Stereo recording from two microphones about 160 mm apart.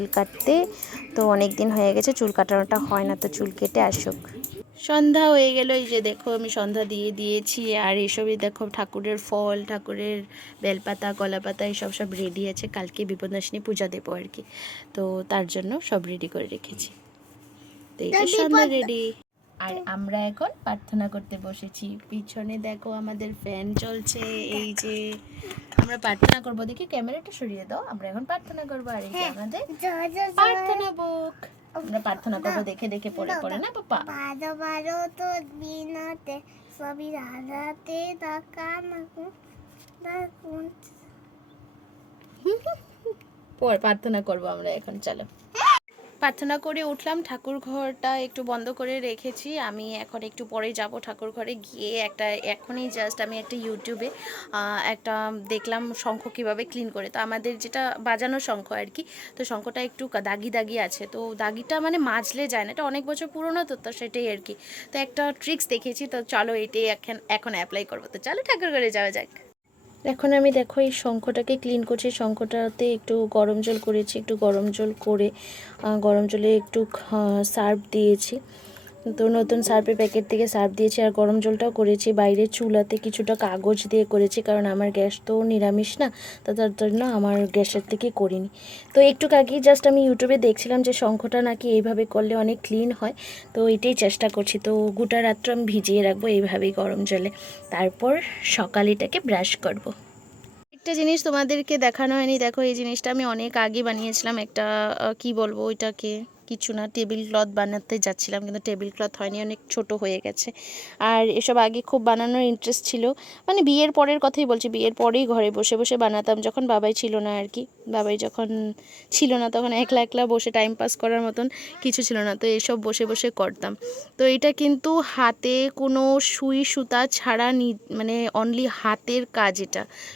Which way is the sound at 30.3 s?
40° right (ahead or behind).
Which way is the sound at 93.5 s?
5° right (ahead or behind).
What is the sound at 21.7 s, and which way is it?
Speech, 35° right (ahead or behind).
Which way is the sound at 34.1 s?
10° right (ahead or behind).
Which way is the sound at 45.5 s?
Centre (ahead or behind).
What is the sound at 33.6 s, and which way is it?
Speech, 45° right (ahead or behind).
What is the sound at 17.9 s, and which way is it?
A woman's voice, 30° right (ahead or behind).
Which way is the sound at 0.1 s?
Centre (ahead or behind).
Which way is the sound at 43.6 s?
45° right (ahead or behind).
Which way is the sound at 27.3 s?
15° right (ahead or behind).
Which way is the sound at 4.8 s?
30° right (ahead or behind).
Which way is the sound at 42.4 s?
45° right (ahead or behind).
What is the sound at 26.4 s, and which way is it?
Speech, 35° right (ahead or behind).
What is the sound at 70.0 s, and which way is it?
Speech, 5° left (ahead or behind).